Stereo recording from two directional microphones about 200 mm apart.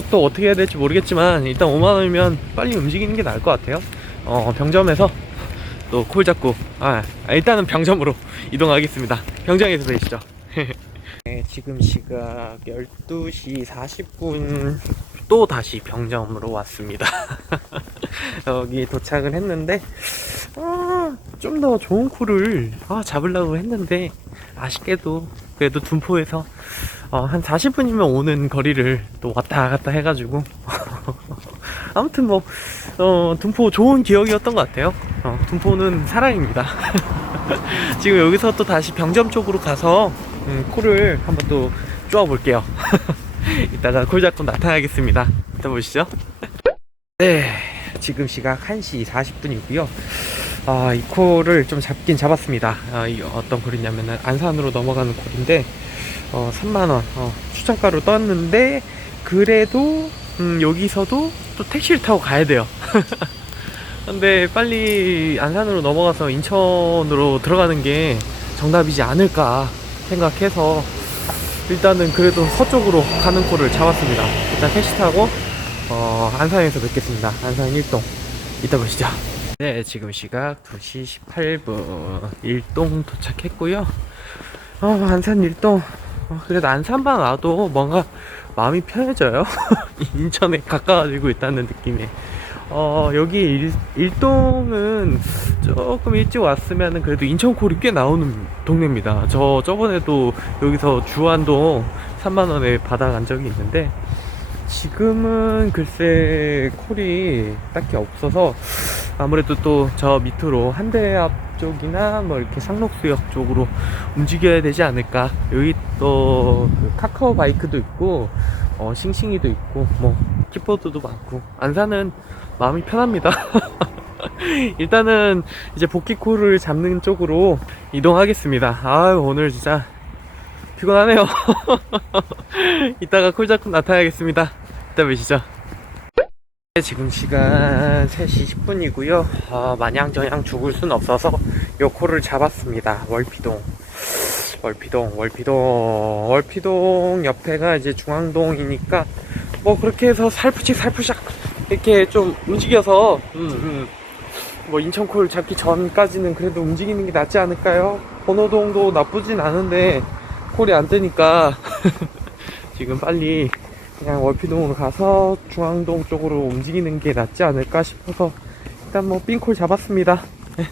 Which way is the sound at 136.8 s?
Centre (ahead or behind).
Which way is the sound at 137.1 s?
15° right (ahead or behind).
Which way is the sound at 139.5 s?
Centre (ahead or behind).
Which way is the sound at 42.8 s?
10° right (ahead or behind).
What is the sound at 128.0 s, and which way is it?
Speech, 10° right (ahead or behind).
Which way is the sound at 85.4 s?
10° right (ahead or behind).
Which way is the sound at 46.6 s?
Centre (ahead or behind).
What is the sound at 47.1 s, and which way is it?
Speech, 5° right (ahead or behind).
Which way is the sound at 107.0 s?
15° right (ahead or behind).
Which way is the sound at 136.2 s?
Centre (ahead or behind).